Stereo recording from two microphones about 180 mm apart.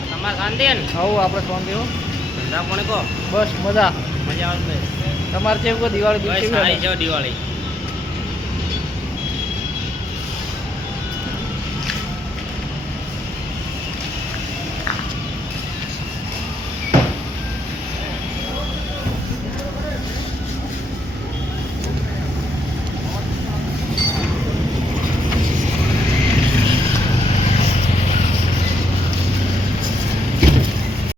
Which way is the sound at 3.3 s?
Centre (ahead or behind).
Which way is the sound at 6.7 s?
35° right (ahead or behind).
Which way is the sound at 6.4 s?
10° right (ahead or behind).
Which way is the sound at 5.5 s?
Centre (ahead or behind).